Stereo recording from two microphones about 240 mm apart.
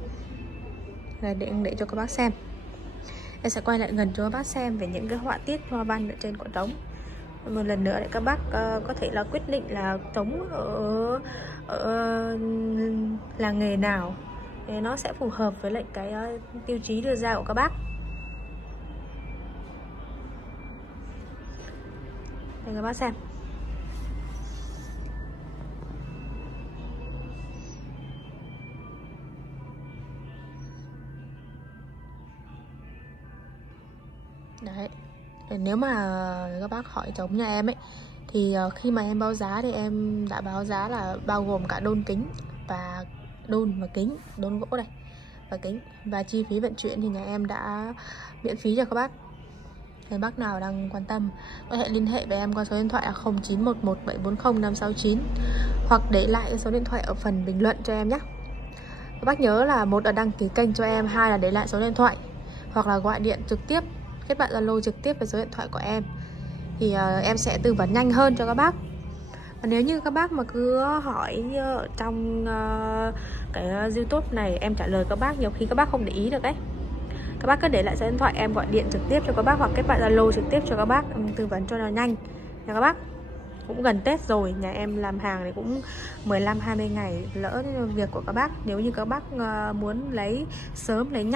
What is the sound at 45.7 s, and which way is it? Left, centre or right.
A woman's voice, centre.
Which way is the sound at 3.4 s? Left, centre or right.
Centre.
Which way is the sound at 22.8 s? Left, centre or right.
Centre.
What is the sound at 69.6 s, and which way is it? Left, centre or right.
Speech, centre.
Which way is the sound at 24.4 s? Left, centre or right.
Centre.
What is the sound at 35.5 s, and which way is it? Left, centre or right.
A woman's voice, centre.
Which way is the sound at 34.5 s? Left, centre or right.
Centre.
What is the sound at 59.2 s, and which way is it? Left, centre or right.
A woman's voice, centre.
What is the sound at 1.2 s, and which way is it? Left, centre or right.
A woman's voice, centre.